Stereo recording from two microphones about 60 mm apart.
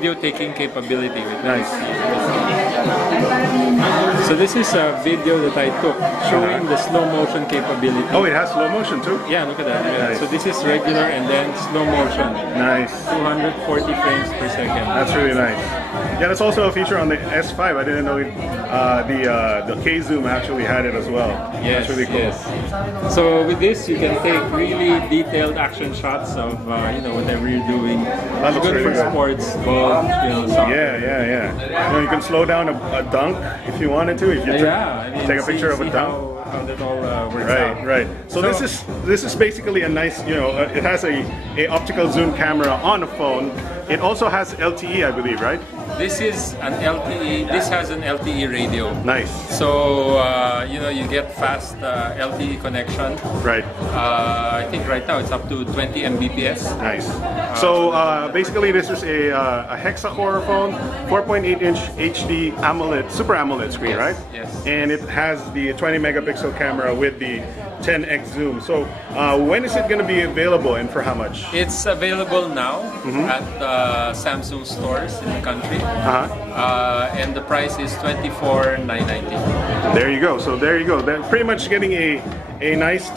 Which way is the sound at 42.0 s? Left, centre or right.
Centre.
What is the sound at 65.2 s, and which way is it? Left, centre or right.
A man's voice, centre.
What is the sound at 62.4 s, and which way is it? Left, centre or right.
Speech, right.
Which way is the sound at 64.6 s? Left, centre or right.
Right.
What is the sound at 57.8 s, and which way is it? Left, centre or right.
Speech, centre.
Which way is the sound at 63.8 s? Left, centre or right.
Right.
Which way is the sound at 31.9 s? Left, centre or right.
Centre.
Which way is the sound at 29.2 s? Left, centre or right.
Left.